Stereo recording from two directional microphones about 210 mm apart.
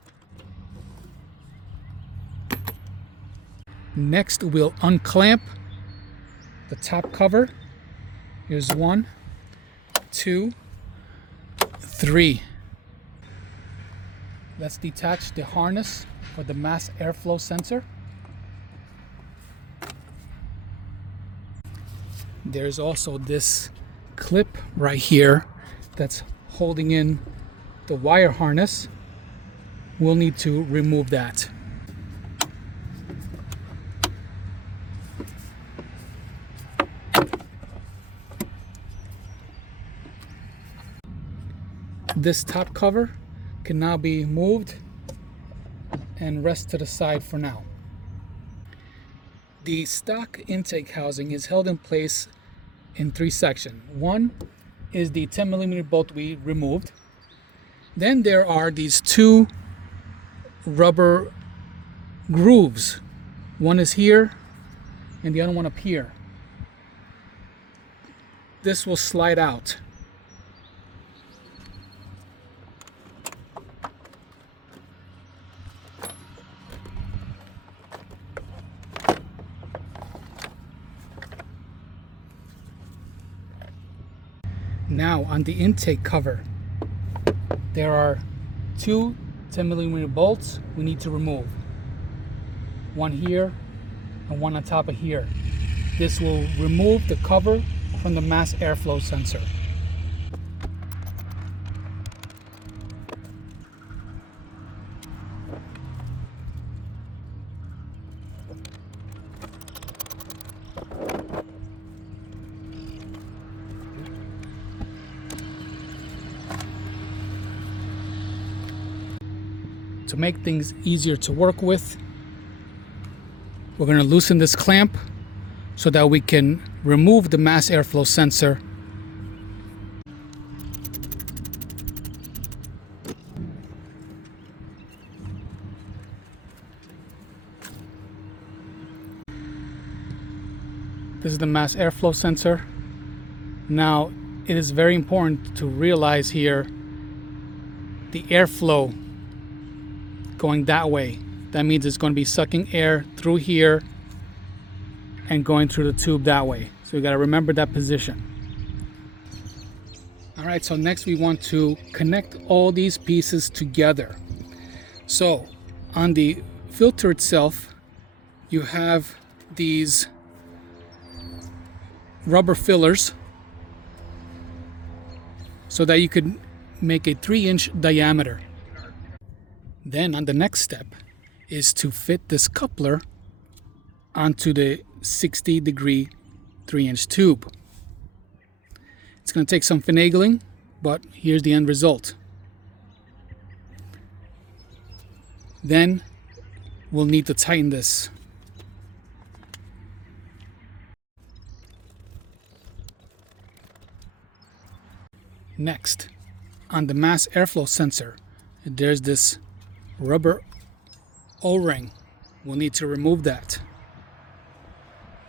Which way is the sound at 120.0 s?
10° left (ahead or behind).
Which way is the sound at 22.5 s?
35° right (ahead or behind).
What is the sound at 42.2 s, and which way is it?
Speech, 55° right (ahead or behind).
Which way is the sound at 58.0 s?
55° right (ahead or behind).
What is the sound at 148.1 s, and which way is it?
Speech, 5° left (ahead or behind).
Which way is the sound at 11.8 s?
55° right (ahead or behind).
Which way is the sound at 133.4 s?
Centre (ahead or behind).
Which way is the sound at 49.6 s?
55° right (ahead or behind).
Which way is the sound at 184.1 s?
50° right (ahead or behind).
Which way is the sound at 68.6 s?
55° right (ahead or behind).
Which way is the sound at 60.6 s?
55° right (ahead or behind).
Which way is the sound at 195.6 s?
45° right (ahead or behind).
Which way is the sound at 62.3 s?
50° right (ahead or behind).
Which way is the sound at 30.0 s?
50° right (ahead or behind).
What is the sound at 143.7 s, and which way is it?
Speech, 10° left (ahead or behind).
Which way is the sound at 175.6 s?
50° right (ahead or behind).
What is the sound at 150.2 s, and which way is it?
Speech, 5° left (ahead or behind).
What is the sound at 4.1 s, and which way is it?
Speech, 50° right (ahead or behind).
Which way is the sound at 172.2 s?
50° right (ahead or behind).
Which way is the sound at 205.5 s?
35° right (ahead or behind).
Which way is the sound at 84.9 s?
55° right (ahead or behind).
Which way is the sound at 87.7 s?
45° right (ahead or behind).